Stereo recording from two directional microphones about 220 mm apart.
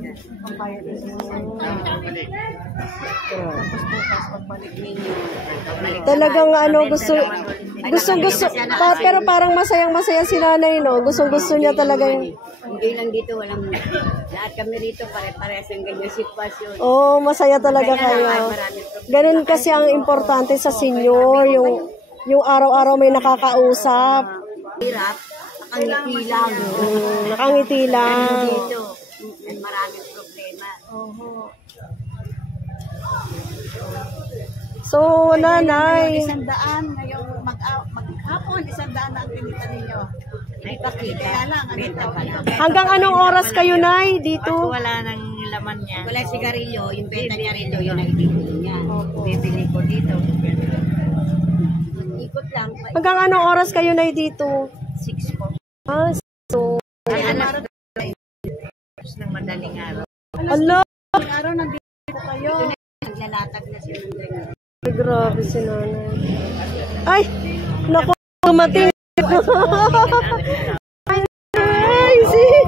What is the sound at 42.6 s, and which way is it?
A woman's voice, 5° left (ahead or behind).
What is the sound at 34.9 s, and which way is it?
Speech, 5° left (ahead or behind).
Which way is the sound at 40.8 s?
30° left (ahead or behind).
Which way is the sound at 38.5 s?
35° left (ahead or behind).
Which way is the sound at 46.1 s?
30° left (ahead or behind).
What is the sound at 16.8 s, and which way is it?
Speech, 10° left (ahead or behind).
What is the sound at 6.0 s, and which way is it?
Speech, 15° left (ahead or behind).